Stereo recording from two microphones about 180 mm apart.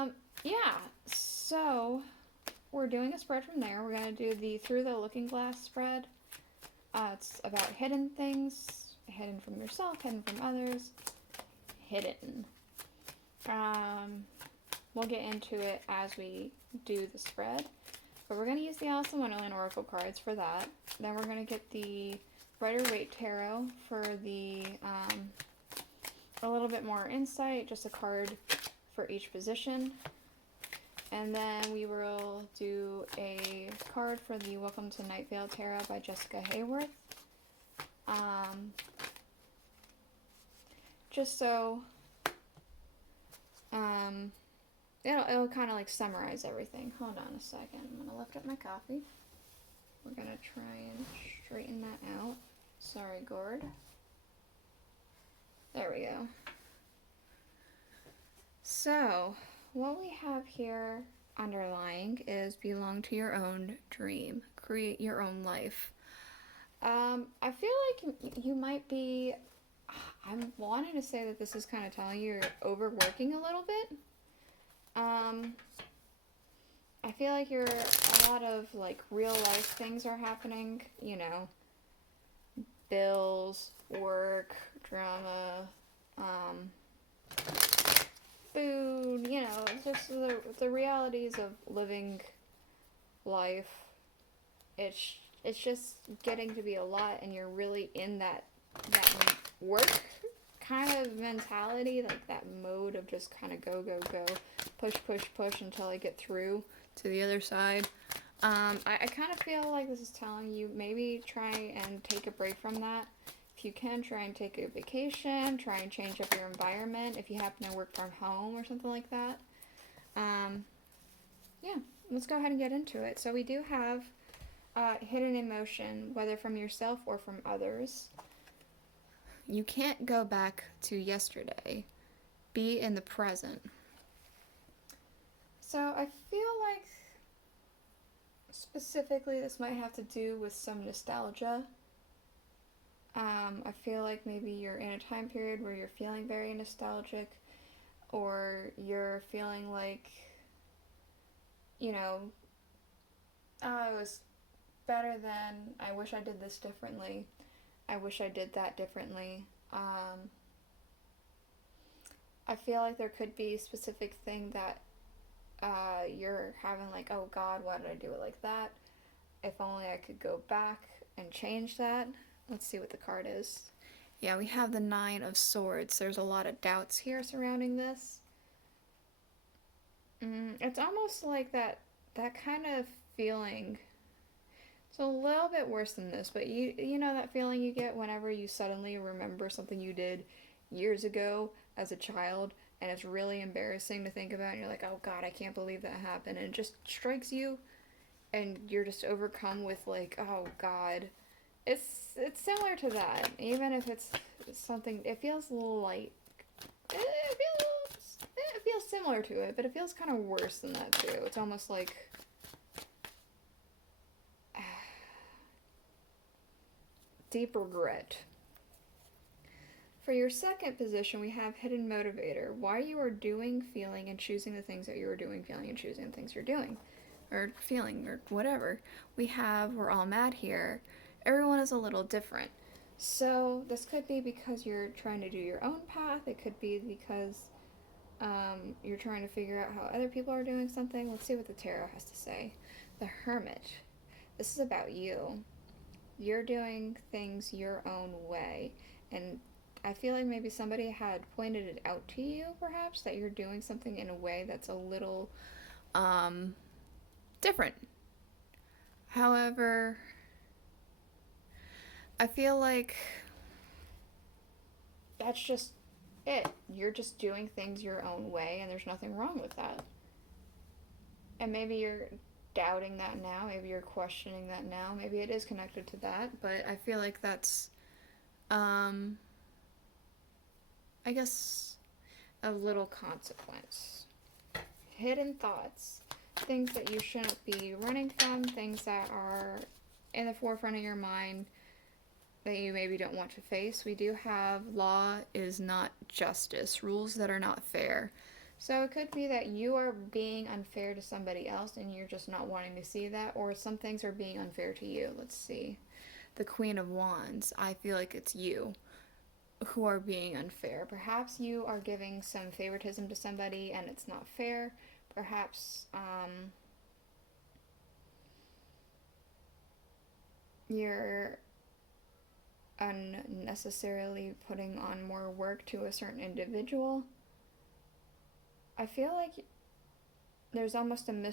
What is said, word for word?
Um, yeah, so we're doing a spread from there. We're going to do the Through the Looking Glass spread. Uh, it's about hidden things, hidden from yourself, hidden from others, hidden. Um, we'll get into it as we do the spread, but we're going to use the Alice in Wonderland Oracle cards for that. Then we're going to get the Rider-Waite Tarot for the, um, a little bit more insight, just a card for each position. And then we will do a card for the Welcome to Night Vale Tarot by Jessica Hayworth. Um, just so um, it'll, it'll kind of like summarize everything. Hold on a second. I'm going to lift up my coffee. We're going to try and straighten that out. Sorry, Gord. There we go. So, what we have here underlying is belong to your own dream. Create your own life. Um, I feel like you, you might be, I'm wanting to say that this is kind of telling you you're overworking a little bit. Um, I feel like you're, a lot of like real life things are happening, you know, bills, work, drama, um, food, you know, it's just the, the realities of living life. It's, it's just getting to be a lot, and you're really in that, that work kind of mentality, like that mode of just kind of go, go, go, push, push, push until I get through to the other side. Um, I, I kind of feel like this is telling you maybe try and take a break from that. If you can, try and take a vacation, try and change up your environment if you happen to work from home or something like that. Um, yeah, let's go ahead and get into it. So we do have uh, hidden emotion, whether from yourself or from others. You can't go back to yesterday. Be in the present. So I feel like specifically this might have to do with some nostalgia. Um, I feel like maybe you're in a time period where you're feeling very nostalgic, or you're feeling like, you know, oh, it was better then, I wish I did this differently, I wish I did that differently. Um, I feel like there could be a specific thing that uh, you're having like, oh God, why did I do it like that? If only I could go back and change that. Let's see what the card is. Yeah, we have the Nine of Swords. There's a lot of doubts here surrounding this. Mm, it's almost like that that kind of feeling. It's a little bit worse than this, but you you know that feeling you get whenever you suddenly remember something you did years ago as a child, and it's really embarrassing to think about, and you're like, oh god, I can't believe that happened, and it just strikes you, and you're just overcome with like, oh god. It's it's similar to that, even if it's something, it feels like, it feels, it feels similar to it, but it feels kind of worse than that too. It's almost like, deep regret. For your second position, we have hidden motivator. Why you are doing, feeling, and choosing the things that you are doing, feeling, and choosing the things you're doing, or feeling, or whatever. We have, we're all mad here. Everyone is a little different. So this could be because you're trying to do your own path. It could be because um, you're trying to figure out how other people are doing something. Let's see what the tarot has to say. The Hermit. This is about you. You're doing things your own way. And I feel like maybe somebody had pointed it out to you, perhaps, that you're doing something in a way that's a little um, different. However, I feel like that's just it. You're just doing things your own way, and there's nothing wrong with that. And maybe you're doubting that now. Maybe you're questioning that now. Maybe it is connected to that, but I feel like that's, um, I guess, a little consequence. Hidden thoughts. Things that you shouldn't be running from. Things that are in the forefront of your mind that you maybe don't want to face. We do have law is not justice, rules that are not fair. So it could be that you are being unfair to somebody else and you're just not wanting to see that, or some things are being unfair to you. Let's see. The Queen of Wands. I feel like it's you who are being unfair. Perhaps you are giving some favoritism to somebody and it's not fair. Perhaps um, you're unnecessarily putting on more work to a certain individual. I feel like there's almost a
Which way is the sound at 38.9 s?
15° right (ahead or behind).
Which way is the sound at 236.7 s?
50° right (ahead or behind).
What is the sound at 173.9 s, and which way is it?
A woman's voice, 70° right (ahead or behind).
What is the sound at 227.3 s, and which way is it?
Speech, 60° right (ahead or behind).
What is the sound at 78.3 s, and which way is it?
Speech, 45° right (ahead or behind).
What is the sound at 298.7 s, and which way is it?
Speech, 50° right (ahead or behind).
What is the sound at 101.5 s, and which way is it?
Speech, 50° right (ahead or behind).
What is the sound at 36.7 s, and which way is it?
Speech, 15° right (ahead or behind).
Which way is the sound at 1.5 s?
35° right (ahead or behind).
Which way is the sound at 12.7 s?
10° right (ahead or behind).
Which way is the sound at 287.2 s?
40° right (ahead or behind).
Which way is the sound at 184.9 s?
50° right (ahead or behind).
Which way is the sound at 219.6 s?
55° right (ahead or behind).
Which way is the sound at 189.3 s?
40° right (ahead or behind).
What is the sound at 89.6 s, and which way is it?
Speech, 20° right (ahead or behind).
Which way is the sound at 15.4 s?
35° right (ahead or behind).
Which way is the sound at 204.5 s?
45° right (ahead or behind).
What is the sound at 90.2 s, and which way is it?
Speech, 40° right (ahead or behind).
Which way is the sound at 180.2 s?
45° right (ahead or behind).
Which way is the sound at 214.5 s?
50° right (ahead or behind).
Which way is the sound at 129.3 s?
70° right (ahead or behind).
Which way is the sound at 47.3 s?
40° right (ahead or behind).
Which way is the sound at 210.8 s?
30° right (ahead or behind).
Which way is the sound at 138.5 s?
40° right (ahead or behind).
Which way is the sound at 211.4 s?
45° right (ahead or behind).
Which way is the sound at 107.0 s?
70° right (ahead or behind).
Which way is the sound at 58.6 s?
70° right (ahead or behind).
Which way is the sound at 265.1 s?
45° right (ahead or behind).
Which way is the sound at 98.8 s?
20° right (ahead or behind).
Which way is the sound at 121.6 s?
45° right (ahead or behind).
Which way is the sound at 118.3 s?
40° right (ahead or behind).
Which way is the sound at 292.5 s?
55° right (ahead or behind).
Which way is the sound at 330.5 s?
45° right (ahead or behind).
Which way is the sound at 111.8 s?
30° right (ahead or behind).